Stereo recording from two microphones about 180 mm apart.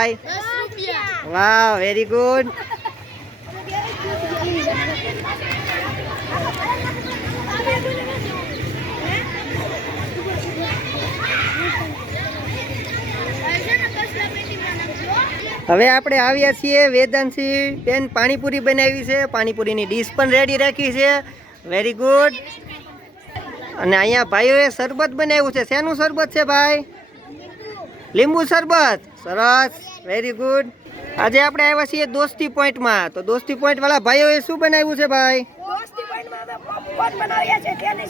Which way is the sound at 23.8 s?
Centre (ahead or behind).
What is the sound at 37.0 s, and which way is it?
Speech, 15° left (ahead or behind).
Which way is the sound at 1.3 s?
5° left (ahead or behind).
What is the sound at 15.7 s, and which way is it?
Speech, 10° left (ahead or behind).